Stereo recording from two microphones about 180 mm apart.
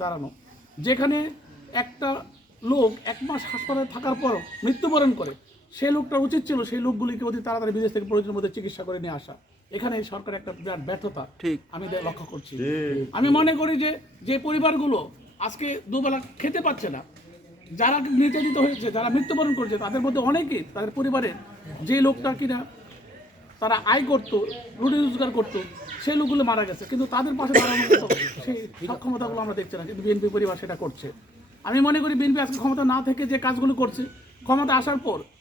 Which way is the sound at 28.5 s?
20° left (ahead or behind).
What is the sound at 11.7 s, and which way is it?
A man's voice, 25° left (ahead or behind).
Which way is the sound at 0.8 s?
25° left (ahead or behind).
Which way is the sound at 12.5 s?
10° left (ahead or behind).